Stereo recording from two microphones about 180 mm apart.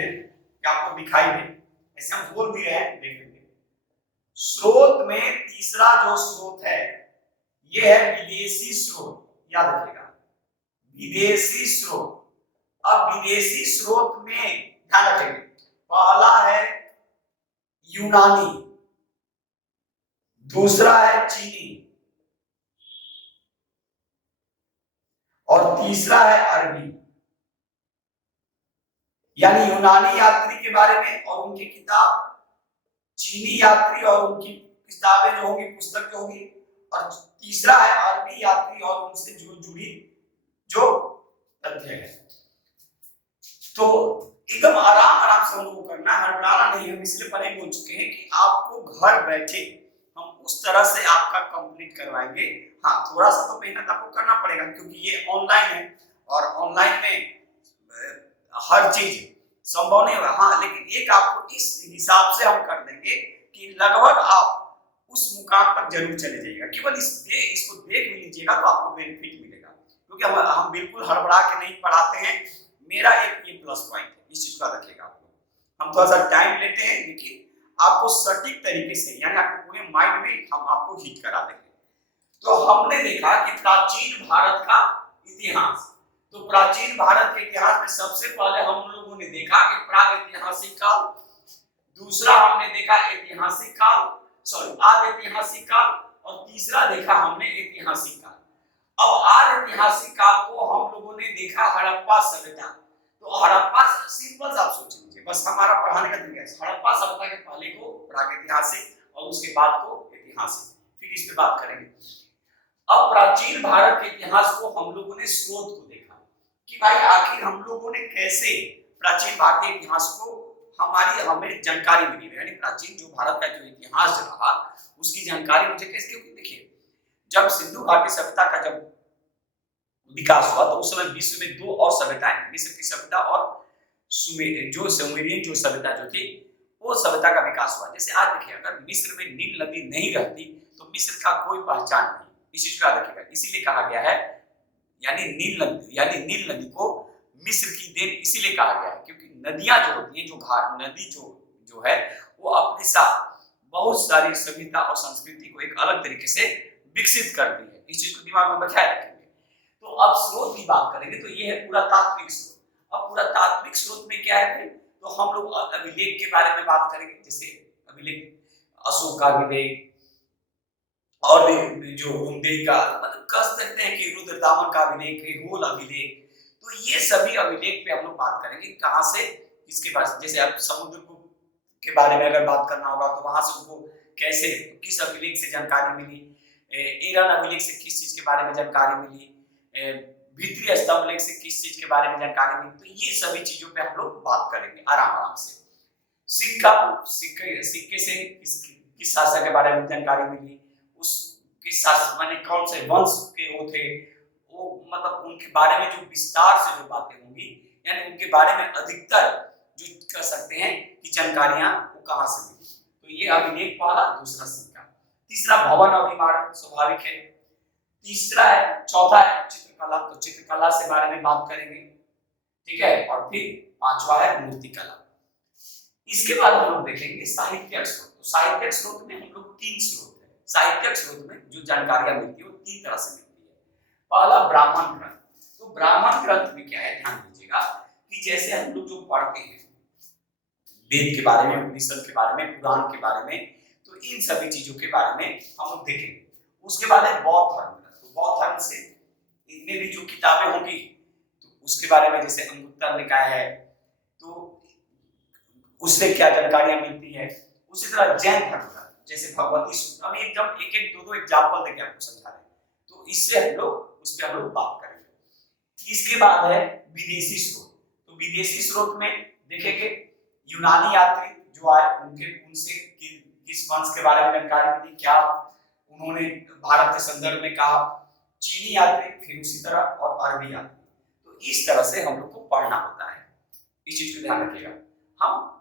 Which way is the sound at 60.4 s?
10° right (ahead or behind).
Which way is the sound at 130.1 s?
5° left (ahead or behind).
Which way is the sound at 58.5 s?
15° right (ahead or behind).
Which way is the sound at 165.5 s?
20° left (ahead or behind).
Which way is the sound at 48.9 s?
10° right (ahead or behind).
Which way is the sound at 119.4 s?
15° left (ahead or behind).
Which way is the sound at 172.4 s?
20° left (ahead or behind).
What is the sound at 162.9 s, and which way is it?
A man's voice, 10° left (ahead or behind).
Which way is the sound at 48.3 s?
20° right (ahead or behind).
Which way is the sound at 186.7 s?
20° left (ahead or behind).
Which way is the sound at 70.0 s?
15° right (ahead or behind).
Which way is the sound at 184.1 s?
5° left (ahead or behind).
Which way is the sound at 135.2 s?
15° left (ahead or behind).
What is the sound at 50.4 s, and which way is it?
A man's voice, centre (ahead or behind).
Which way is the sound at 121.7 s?
5° left (ahead or behind).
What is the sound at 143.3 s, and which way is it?
A man's voice, 10° right (ahead or behind).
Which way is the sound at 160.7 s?
20° left (ahead or behind).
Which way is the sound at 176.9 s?
5° left (ahead or behind).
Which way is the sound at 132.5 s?
Centre (ahead or behind).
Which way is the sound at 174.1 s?
15° left (ahead or behind).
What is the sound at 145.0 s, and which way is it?
A man's voice, centre (ahead or behind).